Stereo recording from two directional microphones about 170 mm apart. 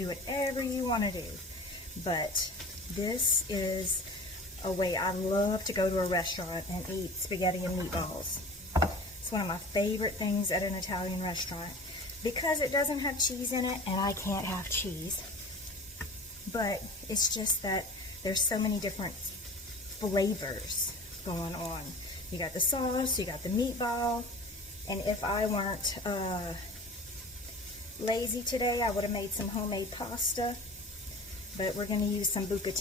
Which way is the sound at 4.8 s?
25° left (ahead or behind).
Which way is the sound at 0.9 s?
25° left (ahead or behind).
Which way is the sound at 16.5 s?
20° left (ahead or behind).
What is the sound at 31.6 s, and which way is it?
Speech, 30° left (ahead or behind).